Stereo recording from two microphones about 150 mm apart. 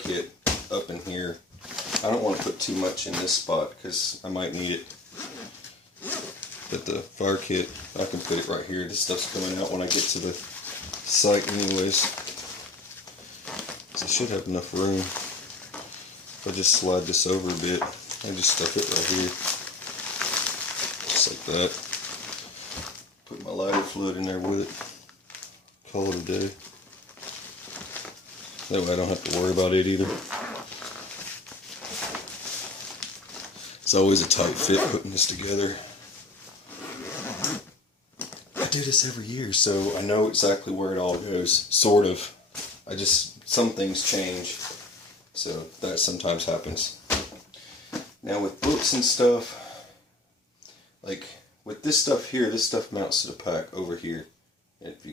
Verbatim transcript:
kit up in here. I don't want to put too much in this spot because I might need it. But the fire kit, I can put it right here. This stuff's coming out when I get to the site anyways. So I should have enough room. If I just slide this over a bit, I just stuff it right here. Just like that. Put my lighter fluid in there with it. Call it a day. That way I don't have to worry about it either. It's always a tight fit putting this together. I do this every year, so I know exactly where it all goes. Sort of. I just, some things change. So that sometimes happens. Now with books and stuff, like with this stuff here, this stuff mounts to the pack over here. If you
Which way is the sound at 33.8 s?
45° left (ahead or behind).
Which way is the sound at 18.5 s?
10° left (ahead or behind).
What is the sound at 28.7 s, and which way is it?
Speech, 40° left (ahead or behind).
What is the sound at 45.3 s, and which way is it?
Speech, 35° left (ahead or behind).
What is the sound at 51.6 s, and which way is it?
Speech, 25° left (ahead or behind).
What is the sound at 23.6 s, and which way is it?
Speech, 30° left (ahead or behind).